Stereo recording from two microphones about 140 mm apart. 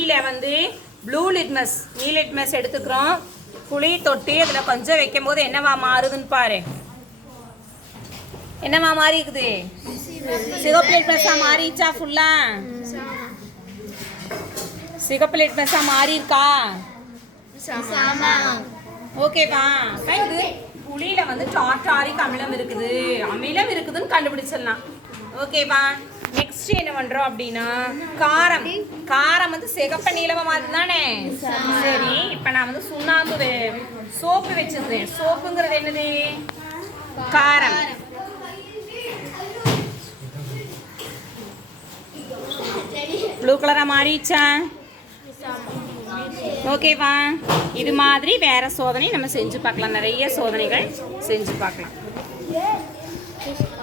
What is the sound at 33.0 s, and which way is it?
A woman's voice, 10° right (ahead or behind).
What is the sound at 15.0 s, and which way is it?
A woman's voice, 35° right (ahead or behind).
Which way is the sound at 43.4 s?
20° right (ahead or behind).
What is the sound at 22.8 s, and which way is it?
A woman's voice, 5° right (ahead or behind).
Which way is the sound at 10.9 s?
35° right (ahead or behind).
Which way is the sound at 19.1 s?
50° right (ahead or behind).